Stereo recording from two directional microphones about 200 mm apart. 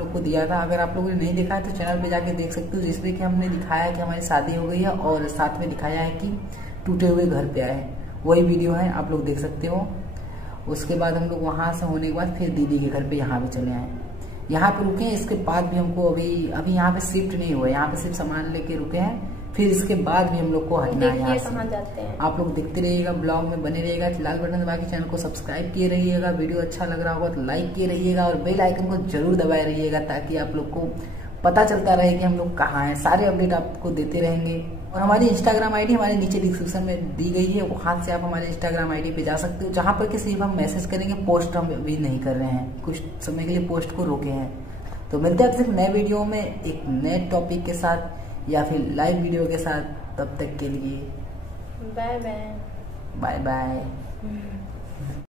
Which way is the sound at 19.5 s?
15° right (ahead or behind).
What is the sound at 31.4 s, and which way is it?
A man's voice, 15° right (ahead or behind).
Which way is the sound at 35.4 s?
15° right (ahead or behind).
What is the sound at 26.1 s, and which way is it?
A man's voice, 15° right (ahead or behind).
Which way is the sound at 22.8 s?
15° right (ahead or behind).